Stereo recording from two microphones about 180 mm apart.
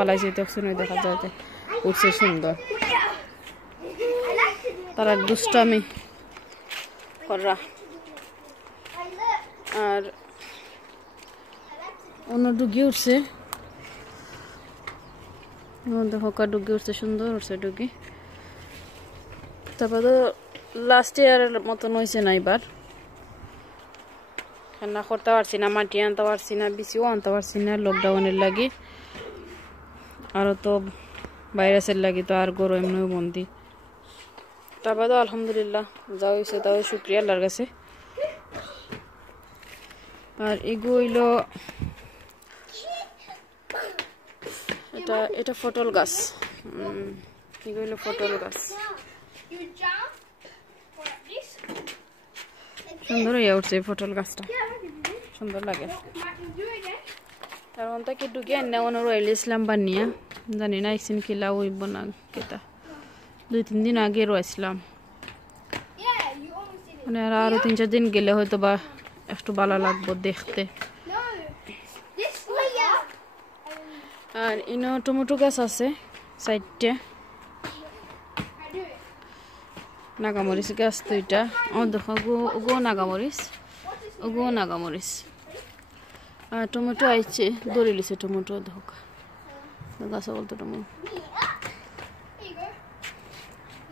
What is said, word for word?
পালাইছে দেখছেন ওই দেখা যায় উঠছে সুন্দর তারা দুষ্টামি করা আর অন্য ডুগি উঠছে দেখো ডুগি উঠছে সুন্দর উঠছে ডুগি তারপর তো লাস্ট ইয়ারের মতন হয়েছে না এবার রান্না করতে পারছি না মাটি আনতে পারছি না বিচিও আনতে পারছি না লকডাউনের লাগি আরও তো ভাইরাসের লাগি তো আর গরু এমনিও বন্দি তারপর তো আলহামদুলিল্লাহ যা হয়েছে তাও শুক্রিয়া আল্লাহর কাছে আর এগু হইল এটা এটা পটল গাছ এগু হইল পটল গাছ সুন্দর হয়ে উঠছে পটল গাছটা সুন্দর লাগে তার মধ্যে কি ঢুকে আনে ওনার রয়েছিলাম বানিয়া জানি না একদিন কিলা হইব না কেটা দুই তিন দিন আগে রয়েছিলাম মানে আর আরো তিন চার দিন গেলে হয়তো বা একটু ভালো লাগবো দেখতে আর ইনো টমেটো গাছ আছে সাইডটা নাগামরিচ গাছ দুইটা ও দেখো ওগো নাগামরিচ ওগো নাগামরিচ আর টমেটো আইছে দড়ি লিছে টমেটো দেখো গাছ বলতো টমেটো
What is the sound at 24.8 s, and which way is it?
Speech, centre (ahead or behind).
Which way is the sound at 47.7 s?
10° left (ahead or behind).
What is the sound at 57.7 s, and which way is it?
Speech, centre (ahead or behind).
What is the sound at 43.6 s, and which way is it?
Babbling, 40° right (ahead or behind).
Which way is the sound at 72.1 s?
45° right (ahead or behind).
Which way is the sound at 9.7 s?
5° left (ahead or behind).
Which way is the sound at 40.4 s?
5° left (ahead or behind).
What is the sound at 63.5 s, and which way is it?
Speech, centre (ahead or behind).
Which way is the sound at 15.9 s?
15° left (ahead or behind).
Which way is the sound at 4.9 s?
5° left (ahead or behind).